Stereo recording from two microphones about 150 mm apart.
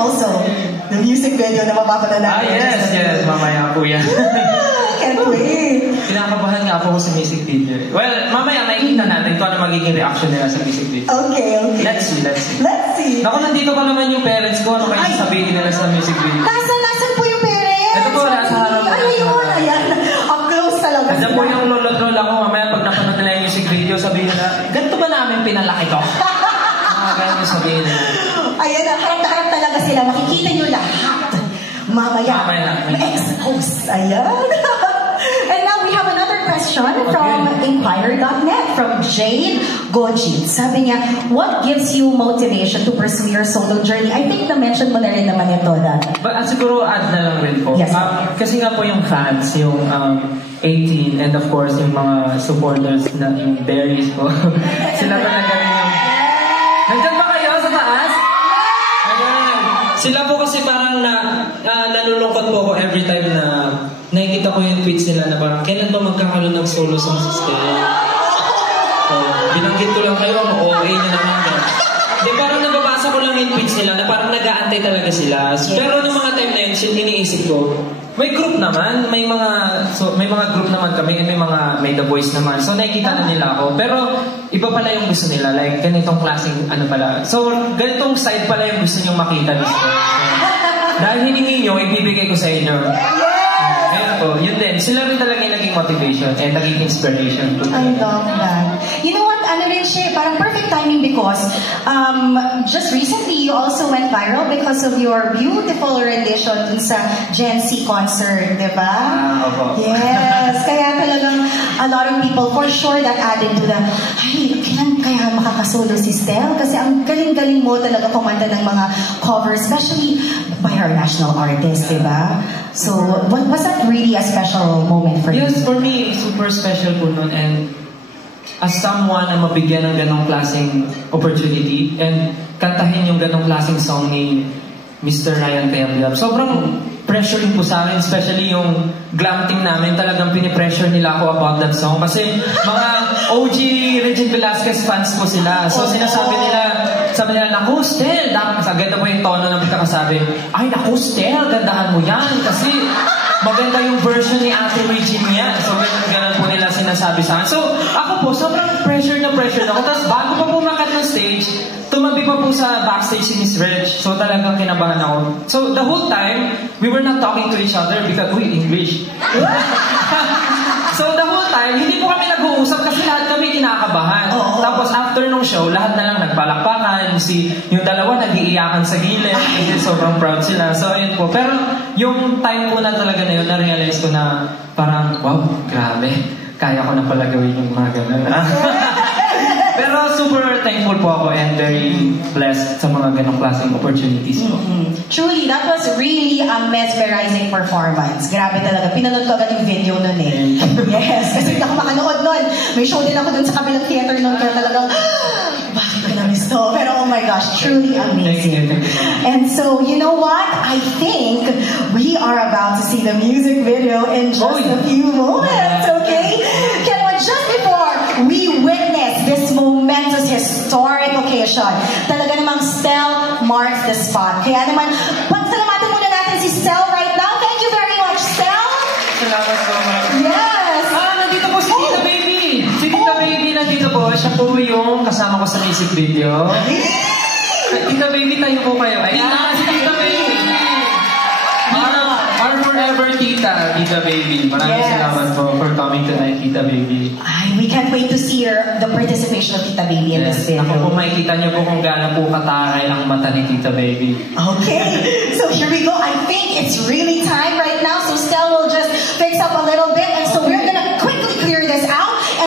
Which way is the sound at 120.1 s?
20° right (ahead or behind).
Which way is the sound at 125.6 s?
20° right (ahead or behind).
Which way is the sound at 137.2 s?
Centre (ahead or behind).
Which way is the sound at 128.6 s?
20° right (ahead or behind).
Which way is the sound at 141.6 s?
20° right (ahead or behind).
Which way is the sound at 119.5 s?
20° right (ahead or behind).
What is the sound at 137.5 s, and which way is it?
A man's voice, 20° right (ahead or behind).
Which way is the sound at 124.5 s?
Centre (ahead or behind).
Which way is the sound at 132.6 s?
20° right (ahead or behind).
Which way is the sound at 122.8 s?
20° right (ahead or behind).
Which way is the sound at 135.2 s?
20° right (ahead or behind).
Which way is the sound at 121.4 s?
20° right (ahead or behind).